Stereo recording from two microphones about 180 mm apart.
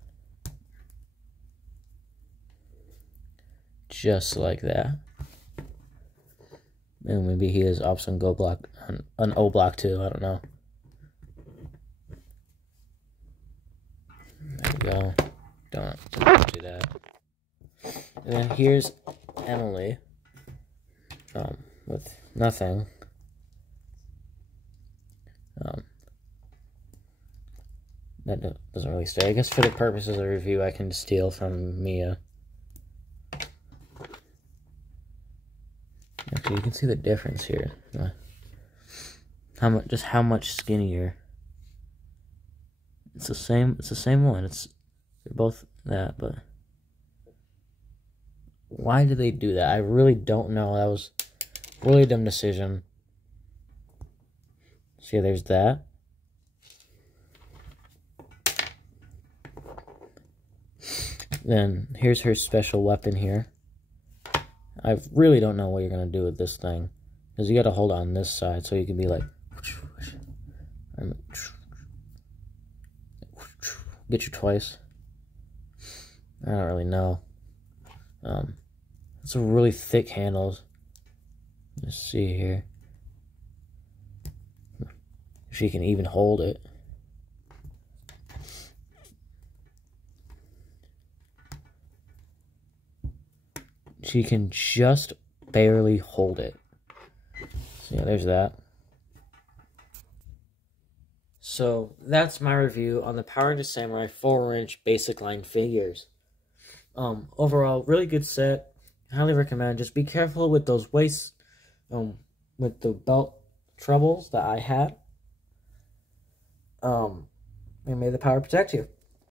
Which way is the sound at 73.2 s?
10° left (ahead or behind).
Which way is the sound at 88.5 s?
20° left (ahead or behind).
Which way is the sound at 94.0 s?
10° left (ahead or behind).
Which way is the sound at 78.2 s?
5° left (ahead or behind).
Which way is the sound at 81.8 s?
10° left (ahead or behind).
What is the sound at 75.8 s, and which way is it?
Gasp, 5° left (ahead or behind).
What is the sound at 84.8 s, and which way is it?
Dog, 15° left (ahead or behind).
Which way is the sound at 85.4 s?
15° left (ahead or behind).